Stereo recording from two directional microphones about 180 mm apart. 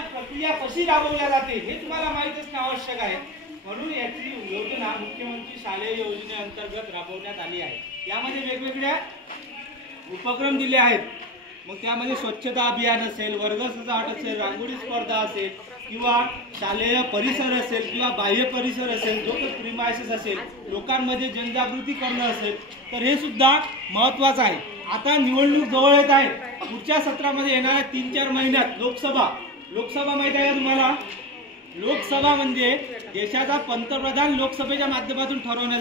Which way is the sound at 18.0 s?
25° right (ahead or behind).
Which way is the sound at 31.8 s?
30° right (ahead or behind).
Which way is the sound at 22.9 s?
30° right (ahead or behind).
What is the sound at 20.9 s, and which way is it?
A man's voice, 25° right (ahead or behind).